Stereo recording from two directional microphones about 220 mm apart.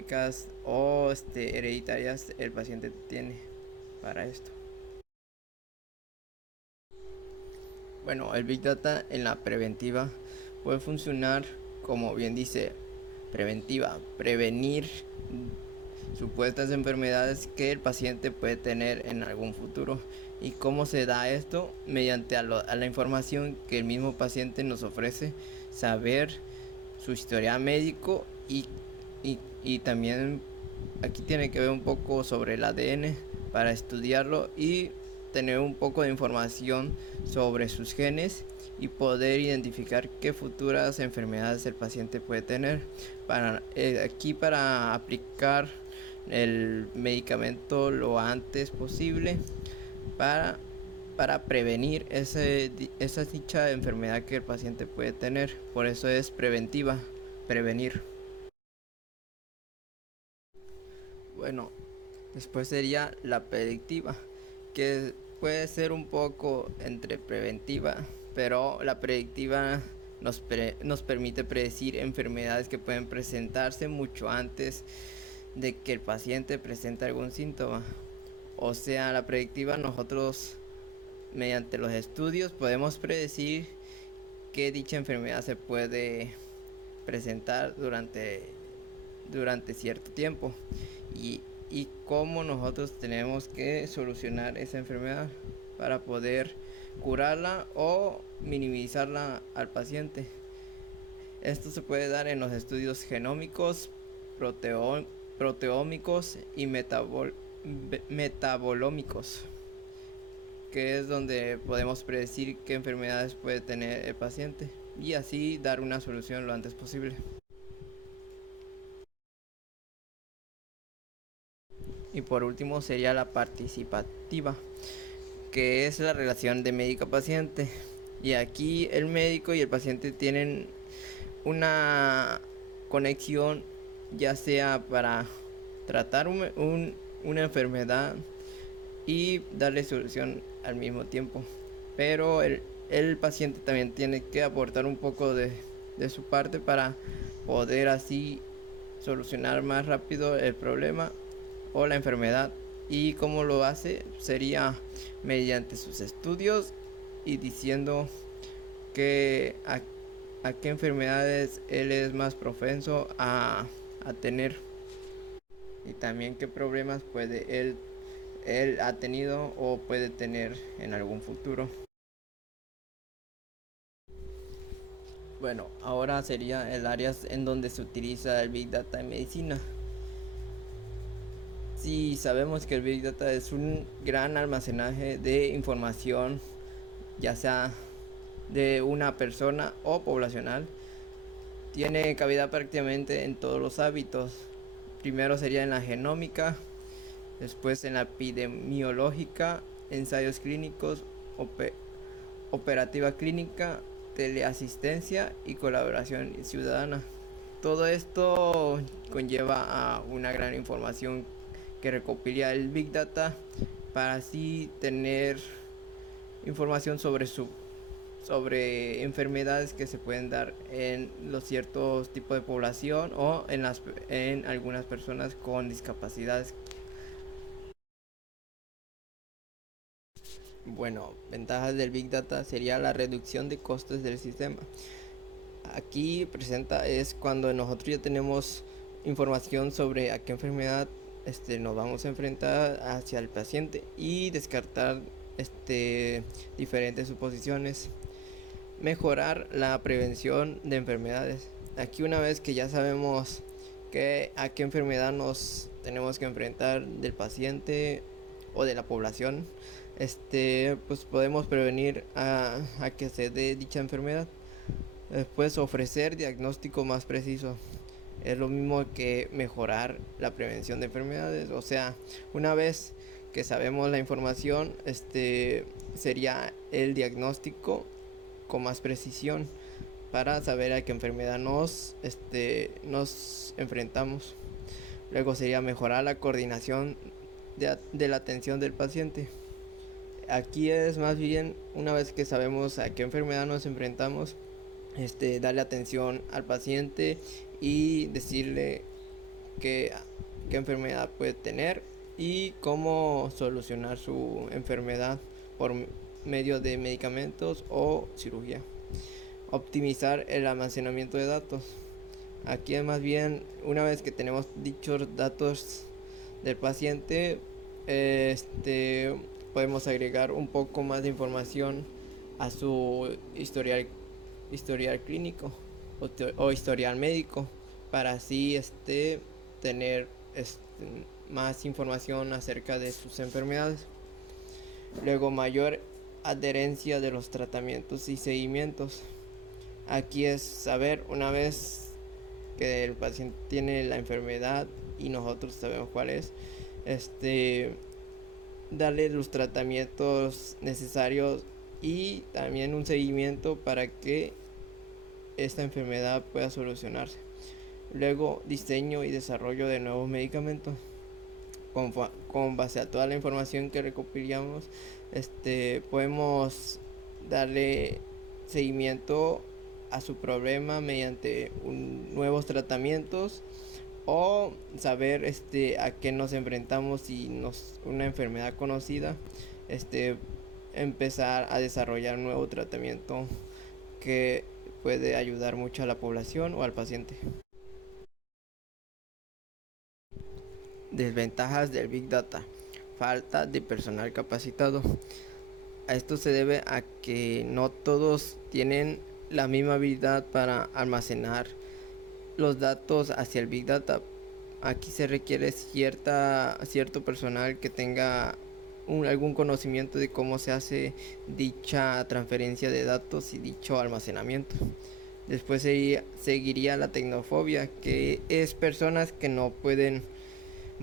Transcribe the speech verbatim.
o este, hereditarias el paciente tiene para esto. Bueno, el Big Data en la preventiva puede funcionar, como bien dice, preventiva, prevenir supuestas enfermedades que el paciente puede tener en algún futuro. ¿Y cómo se da esto? Mediante a, lo, a la información que el mismo paciente nos ofrece, saber su historial médico y, y, y también aquí tiene que ver un poco sobre el A D N para estudiarlo y tener un poco de información sobre sus genes y poder identificar qué futuras enfermedades el paciente puede tener. Para, eh, aquí para aplicar el medicamento lo antes posible para, para prevenir ese, esa dicha enfermedad que el paciente puede tener. Por eso es preventiva, prevenir. Bueno, después sería la predictiva, que puede ser un poco entre preventiva, pero la predictiva nos, pre, nos permite predecir enfermedades que pueden presentarse mucho antes de que el paciente presente algún síntoma. O sea, la predictiva nosotros mediante los estudios podemos predecir que dicha enfermedad se puede presentar durante, durante cierto tiempo y, y cómo nosotros tenemos que solucionar esa enfermedad para poder curarla o minimizarla al paciente. Esto se puede dar en los estudios genómicos, proteo, proteómicos y metabol, metabolómicos, que es donde podemos predecir qué enfermedades puede tener el paciente y así dar una solución lo antes posible. Y por último sería la participativa, que es la relación de médico-paciente. Y aquí el médico y el paciente tienen una conexión, ya sea para tratar un, un, una enfermedad y darle solución al mismo tiempo. Pero el, el paciente también tiene que aportar un poco de, de su parte para poder así solucionar más rápido el problema o la enfermedad. Y cómo lo hace sería mediante sus estudios y diciendo que a, a qué enfermedades él es más propenso a, a tener y también qué problemas puede él, él ha tenido o puede tener en algún futuro. Bueno, ahora sería el área en donde se utiliza el Big Data en medicina. Si sabemos que el Big Data es un gran almacenaje de información, ya sea de una persona o poblacional, tiene cabida prácticamente en todos los hábitos. Primero sería en la genómica, después en la epidemiológica, ensayos clínicos, op- operativa clínica, teleasistencia y colaboración ciudadana. Todo esto conlleva a una gran información que recopila el Big Data para así tener información sobre su sobre enfermedades que se pueden dar en los ciertos tipos de población o en las en algunas personas con discapacidades. Bueno, ventajas del Big Data sería la reducción de costes del sistema. Aquí presenta es cuando nosotros ya tenemos información sobre a qué enfermedad este, nos vamos a enfrentar hacia el paciente y descartar este, diferentes suposiciones. Mejorar la prevención de enfermedades. Aquí una vez que ya sabemos que a qué enfermedad nos tenemos que enfrentar del paciente o de la población, este, pues podemos prevenir a, a que se dé dicha enfermedad. Después, ofrecer diagnóstico más preciso. Es lo mismo que mejorar la prevención de enfermedades. O sea, una vez que sabemos la información, este sería el diagnóstico con más precisión para saber a qué enfermedad nos, este, nos enfrentamos. Luego sería mejorar la coordinación de, de la atención del paciente. Aquí es más bien, una vez que sabemos a qué enfermedad nos enfrentamos, este, darle atención al paciente y decirle qué, qué enfermedad puede tener y cómo solucionar su enfermedad por medio de medicamentos o cirugía. Optimizar el almacenamiento de datos. Aquí es más bien, una vez que tenemos dichos datos del paciente, este, podemos agregar un poco más de información a su historial, historial clínico o, o historial médico, para así este, tener este, más información acerca de sus enfermedades. Luego, mayor adherencia de los tratamientos y seguimientos. Aquí es saber, una vez que el paciente tiene la enfermedad y nosotros sabemos cuál es, este, darle los tratamientos necesarios y también un seguimiento para que esta enfermedad pueda solucionarse. Luego, diseño y desarrollo de nuevos medicamentos. Con, con base a toda la información que recopilamos, este, podemos darle seguimiento a su problema mediante un, nuevos tratamientos, o saber este, a qué nos enfrentamos si nos una enfermedad conocida, este, empezar a desarrollar un nuevo tratamiento que puede ayudar mucho a la población o al paciente. Desventajas del Big Data. Falta de personal capacitado. A esto se debe a que no todos tienen la misma habilidad para almacenar los datos hacia el Big Data. Aquí se requiere cierta, cierto personal que tenga un, algún conocimiento de cómo se hace dicha transferencia de datos y dicho almacenamiento. Después sería, seguiría la tecnofobia, que es personas que no pueden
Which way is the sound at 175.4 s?
25° right (ahead or behind).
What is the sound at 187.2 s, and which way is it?
Speech, 35° right (ahead or behind).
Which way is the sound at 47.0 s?
40° right (ahead or behind).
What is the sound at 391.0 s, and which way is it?
Speech, 40° right (ahead or behind).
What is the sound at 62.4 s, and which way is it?
Speech, 40° right (ahead or behind).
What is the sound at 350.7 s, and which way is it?
Speech, 35° right (ahead or behind).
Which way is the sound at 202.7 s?
35° right (ahead or behind).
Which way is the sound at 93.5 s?
50° right (ahead or behind).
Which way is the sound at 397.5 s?
40° right (ahead or behind).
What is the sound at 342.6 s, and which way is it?
A man's voice, 30° right (ahead or behind).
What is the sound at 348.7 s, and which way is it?
A man's voice, 35° right (ahead or behind).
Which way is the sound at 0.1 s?
35° right (ahead or behind).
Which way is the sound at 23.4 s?
40° right (ahead or behind).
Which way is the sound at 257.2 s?
35° right (ahead or behind).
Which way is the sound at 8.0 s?
40° right (ahead or behind).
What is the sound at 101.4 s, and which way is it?
Speech, 40° right (ahead or behind).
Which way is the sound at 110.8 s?
40° right (ahead or behind).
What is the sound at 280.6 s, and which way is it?
Speech, 35° right (ahead or behind).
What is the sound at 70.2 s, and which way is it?
A man's voice, 45° right (ahead or behind).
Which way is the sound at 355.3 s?
30° right (ahead or behind).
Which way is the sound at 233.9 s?
30° right (ahead or behind).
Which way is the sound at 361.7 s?
30° right (ahead or behind).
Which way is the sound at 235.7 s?
30° right (ahead or behind).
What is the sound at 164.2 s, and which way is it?
Speech, 45° right (ahead or behind).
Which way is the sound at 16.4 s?
40° right (ahead or behind).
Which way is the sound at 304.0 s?
30° right (ahead or behind).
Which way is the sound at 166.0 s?
35° right (ahead or behind).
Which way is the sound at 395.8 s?
40° right (ahead or behind).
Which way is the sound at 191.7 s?
35° right (ahead or behind).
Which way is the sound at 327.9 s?
30° right (ahead or behind).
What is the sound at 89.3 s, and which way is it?
A man's voice, 45° right (ahead or behind).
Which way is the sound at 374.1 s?
30° right (ahead or behind).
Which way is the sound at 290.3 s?
35° right (ahead or behind).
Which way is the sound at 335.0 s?
30° right (ahead or behind).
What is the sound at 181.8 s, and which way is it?
Speech, 30° right (ahead or behind).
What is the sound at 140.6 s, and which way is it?
A man's voice, 45° right (ahead or behind).